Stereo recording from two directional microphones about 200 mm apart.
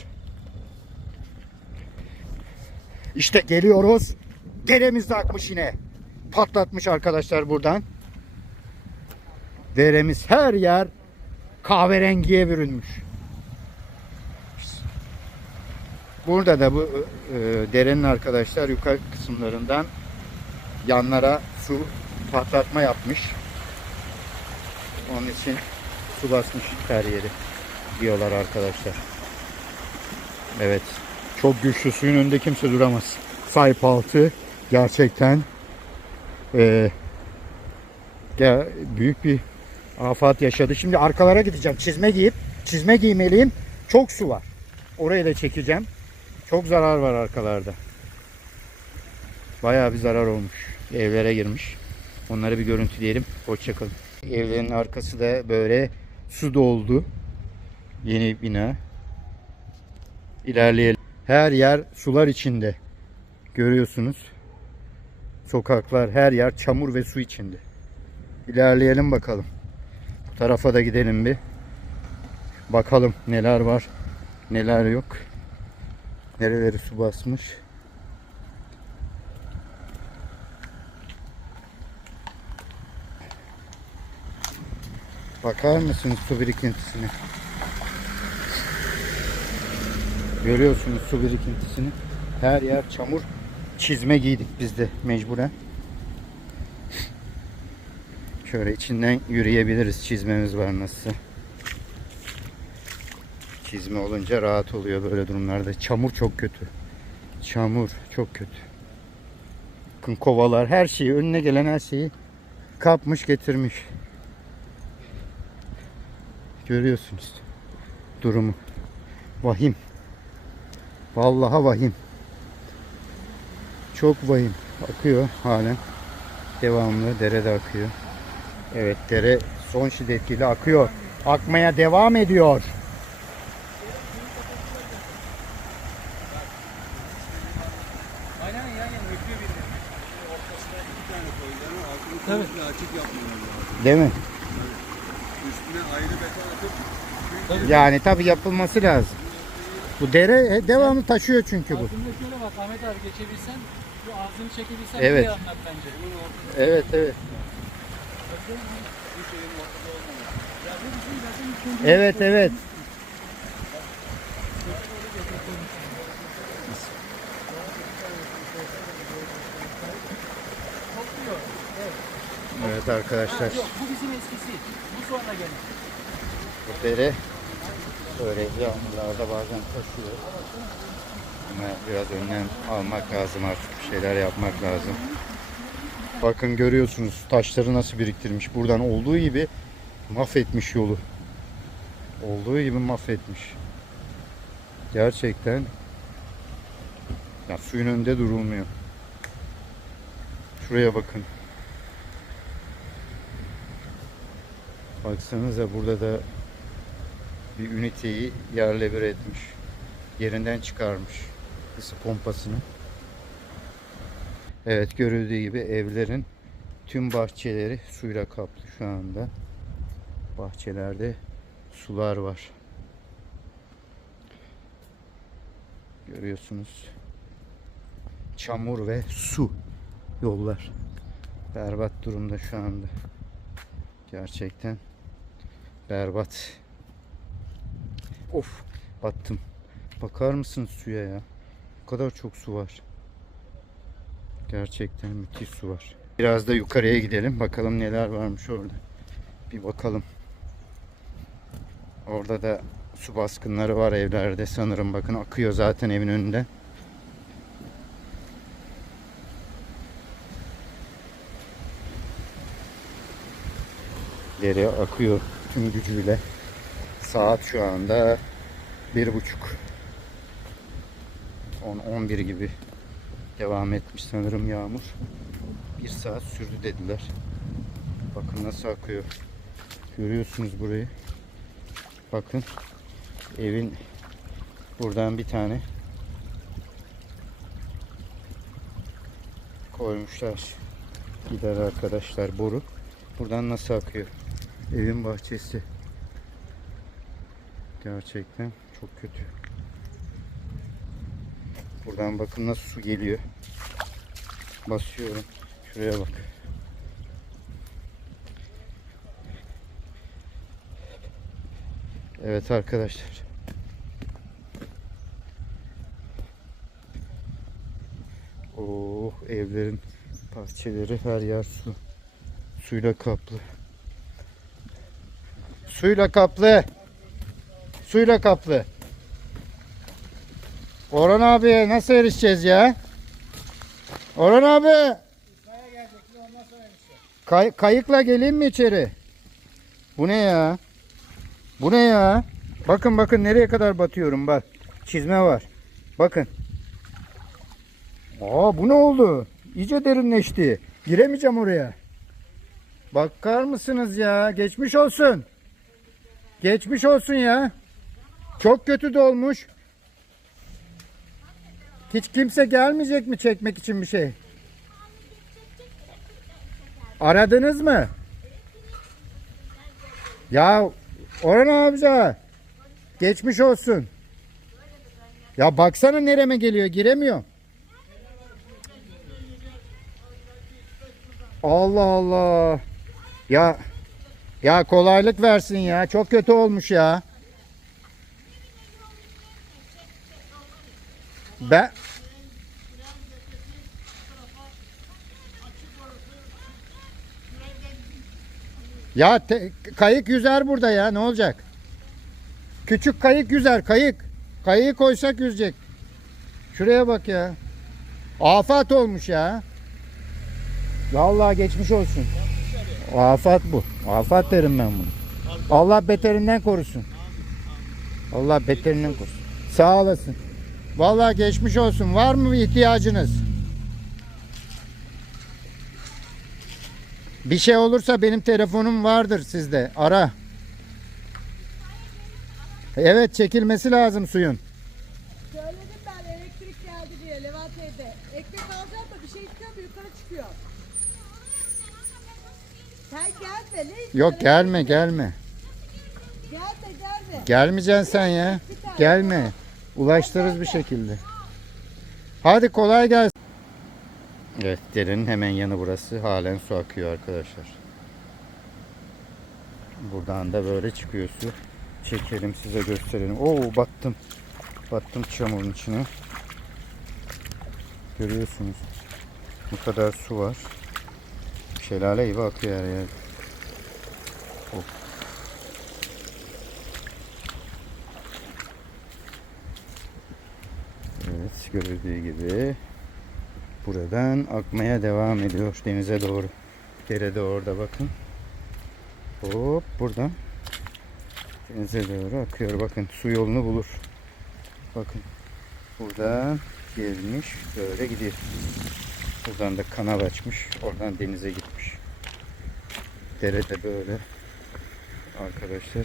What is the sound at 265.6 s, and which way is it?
Speech, 25° left (ahead or behind).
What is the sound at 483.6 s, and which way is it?
Speech, 5° left (ahead or behind).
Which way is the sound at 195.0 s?
10° left (ahead or behind).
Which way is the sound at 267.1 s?
15° left (ahead or behind).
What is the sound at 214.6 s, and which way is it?
Speech, 5° left (ahead or behind).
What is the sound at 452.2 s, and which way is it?
Speech, centre (ahead or behind).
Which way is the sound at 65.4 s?
10° left (ahead or behind).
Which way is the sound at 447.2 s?
Centre (ahead or behind).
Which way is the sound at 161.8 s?
15° left (ahead or behind).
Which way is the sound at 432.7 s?
10° right (ahead or behind).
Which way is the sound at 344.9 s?
10° left (ahead or behind).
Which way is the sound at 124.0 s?
5° right (ahead or behind).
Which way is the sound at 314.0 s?
5° left (ahead or behind).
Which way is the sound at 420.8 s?
Centre (ahead or behind).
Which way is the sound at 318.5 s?
Centre (ahead or behind).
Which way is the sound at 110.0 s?
5° left (ahead or behind).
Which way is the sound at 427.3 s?
Centre (ahead or behind).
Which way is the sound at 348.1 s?
10° left (ahead or behind).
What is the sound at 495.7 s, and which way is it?
Speech, 5° left (ahead or behind).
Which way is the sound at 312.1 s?
5° left (ahead or behind).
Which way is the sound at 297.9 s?
15° left (ahead or behind).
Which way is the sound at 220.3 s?
15° left (ahead or behind).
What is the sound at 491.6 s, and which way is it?
Speech, 10° left (ahead or behind).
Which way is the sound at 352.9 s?
5° left (ahead or behind).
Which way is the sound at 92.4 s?
25° left (ahead or behind).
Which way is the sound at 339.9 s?
Centre (ahead or behind).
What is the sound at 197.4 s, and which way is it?
Speech, centre (ahead or behind).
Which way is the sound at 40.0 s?
10° left (ahead or behind).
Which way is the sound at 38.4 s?
10° left (ahead or behind).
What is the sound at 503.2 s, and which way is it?
Speech, 15° left (ahead or behind).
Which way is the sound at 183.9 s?
Centre (ahead or behind).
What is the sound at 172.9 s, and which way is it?
Speech, centre (ahead or behind).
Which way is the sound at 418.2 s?
5° left (ahead or behind).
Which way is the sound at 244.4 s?
5° left (ahead or behind).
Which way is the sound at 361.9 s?
10° left (ahead or behind).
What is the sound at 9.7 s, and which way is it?
Speech, 15° left (ahead or behind).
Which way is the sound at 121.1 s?
10° left (ahead or behind).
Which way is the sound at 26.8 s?
10° left (ahead or behind).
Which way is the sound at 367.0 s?
10° left (ahead or behind).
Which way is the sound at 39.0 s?
5° right (ahead or behind).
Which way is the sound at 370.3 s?
10° left (ahead or behind).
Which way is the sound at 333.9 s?
Centre (ahead or behind).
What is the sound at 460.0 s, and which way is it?
Speech, 5° left (ahead or behind).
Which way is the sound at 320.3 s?
15° left (ahead or behind).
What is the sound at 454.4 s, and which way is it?
Speech, 5° left (ahead or behind).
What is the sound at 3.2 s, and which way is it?
Speech, 10° left (ahead or behind).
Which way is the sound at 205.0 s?
10° right (ahead or behind).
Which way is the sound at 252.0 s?
Centre (ahead or behind).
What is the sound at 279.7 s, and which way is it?
Walk, 10° right (ahead or behind).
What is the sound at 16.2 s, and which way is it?
Speech, 15° left (ahead or behind).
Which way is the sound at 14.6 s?
15° left (ahead or behind).